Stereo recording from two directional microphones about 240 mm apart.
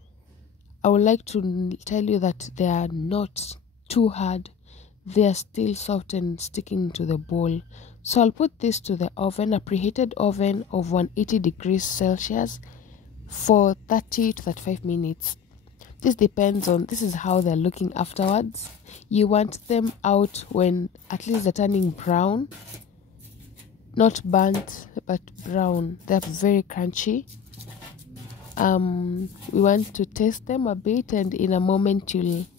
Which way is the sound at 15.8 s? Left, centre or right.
Left.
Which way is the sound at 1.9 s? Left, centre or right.
Left.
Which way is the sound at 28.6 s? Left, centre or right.
Left.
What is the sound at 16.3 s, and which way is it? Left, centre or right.
Speech, left.